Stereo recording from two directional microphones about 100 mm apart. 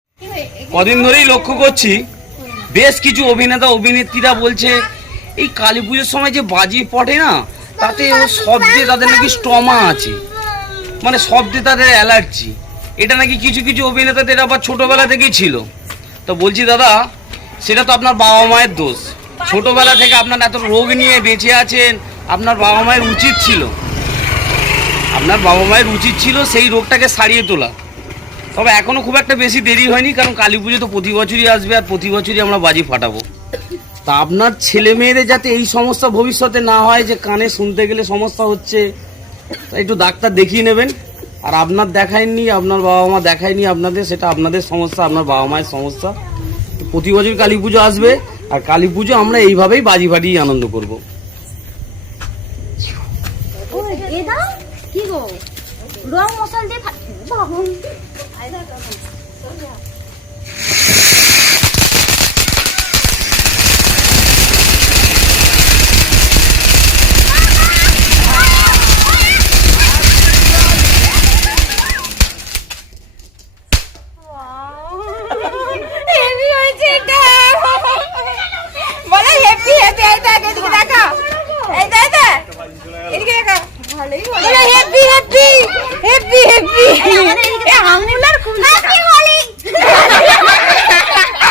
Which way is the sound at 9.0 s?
40° right (ahead or behind).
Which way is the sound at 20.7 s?
30° right (ahead or behind).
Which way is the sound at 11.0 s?
35° right (ahead or behind).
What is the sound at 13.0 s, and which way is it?
A man's voice, 30° right (ahead or behind).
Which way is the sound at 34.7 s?
30° right (ahead or behind).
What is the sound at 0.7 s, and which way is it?
A man's voice, 30° right (ahead or behind).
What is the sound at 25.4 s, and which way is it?
A man's voice, 20° right (ahead or behind).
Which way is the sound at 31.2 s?
30° right (ahead or behind).